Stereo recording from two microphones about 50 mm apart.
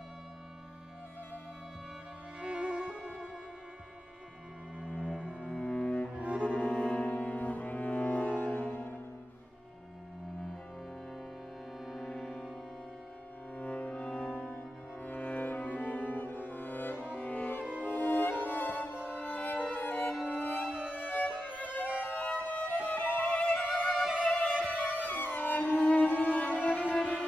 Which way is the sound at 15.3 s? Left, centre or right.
Left.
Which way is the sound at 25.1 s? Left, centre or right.
Left.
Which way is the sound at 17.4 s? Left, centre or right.
Left.